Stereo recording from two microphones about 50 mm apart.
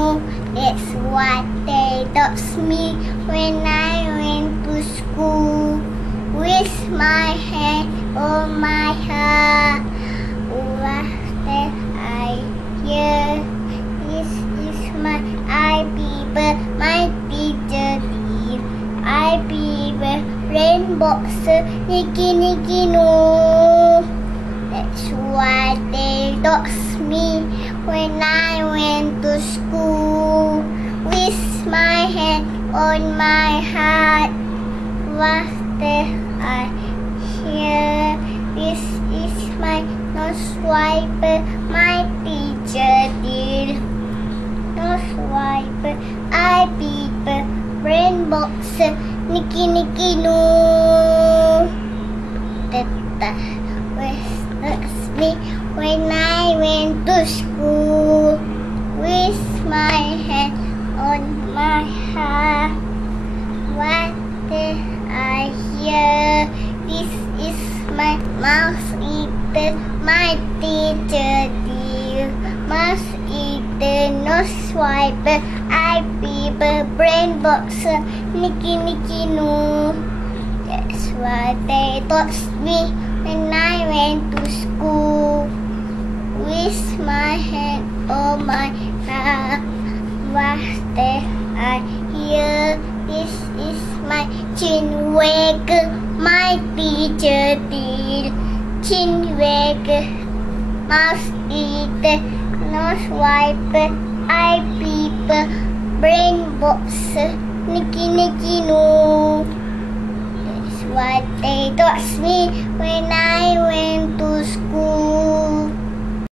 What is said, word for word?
That's what they taught me when I went to school. With my hand on my heart, what that I hear. This is my I people, my teacher team. I people, rainbow, Nicky Nicky no. That's what they taught me when I went to school. With my hand on my heart, what that I hear. This is my nose wiper, my teacher did. Nose wiper, I people, rainbow, Nicky Nicky no. That was me when I went to school. With my hand on my heart, what did I hear? This is my mouse eater, my teacher dear. Mouse eater, nose wiper, eye people, brain boxer, Nicky Nicky no. That's what they taught me when I went to school. With my hand on my heart, what did I hear? This is my chin wagger, my teacher did. Chin wagger, mouse eater, nose wiper, eye people, brain boxer, Nicky Nicky no. That's what they taught me when I went to school.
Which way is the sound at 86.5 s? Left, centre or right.
Centre.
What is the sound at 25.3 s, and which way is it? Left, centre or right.
Child singing, centre.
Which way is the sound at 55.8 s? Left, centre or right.
Centre.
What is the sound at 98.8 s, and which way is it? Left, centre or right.
Child singing, centre.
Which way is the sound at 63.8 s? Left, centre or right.
Centre.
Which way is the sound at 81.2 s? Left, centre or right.
Centre.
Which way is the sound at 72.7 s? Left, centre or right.
Centre.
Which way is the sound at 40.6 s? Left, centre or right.
Centre.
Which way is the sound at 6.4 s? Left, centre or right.
Centre.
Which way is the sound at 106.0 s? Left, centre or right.
Centre.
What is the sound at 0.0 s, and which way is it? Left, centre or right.
Child singing, centre.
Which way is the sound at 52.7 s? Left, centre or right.
Centre.